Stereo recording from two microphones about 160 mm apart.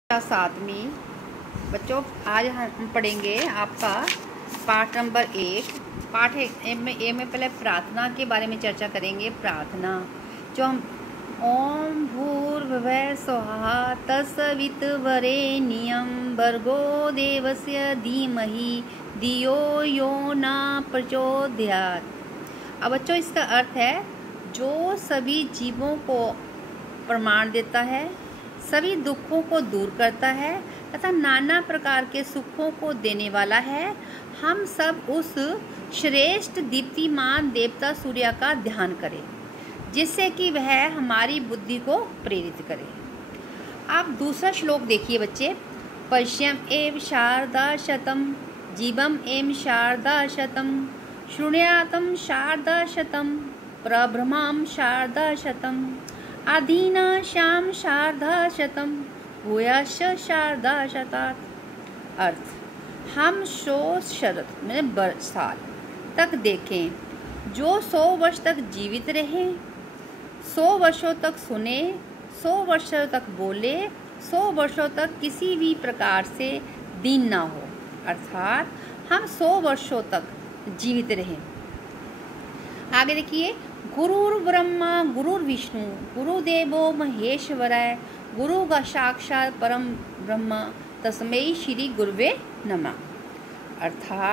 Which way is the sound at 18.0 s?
35° right (ahead or behind).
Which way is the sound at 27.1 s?
Centre (ahead or behind).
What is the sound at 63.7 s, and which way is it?
Speech, 30° right (ahead or behind).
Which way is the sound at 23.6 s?
5° right (ahead or behind).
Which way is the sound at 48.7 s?
5° right (ahead or behind).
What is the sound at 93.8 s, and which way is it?
A woman's voice, 5° right (ahead or behind).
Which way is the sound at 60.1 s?
5° right (ahead or behind).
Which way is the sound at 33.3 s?
Centre (ahead or behind).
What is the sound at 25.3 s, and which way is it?
A woman's voice, 30° right (ahead or behind).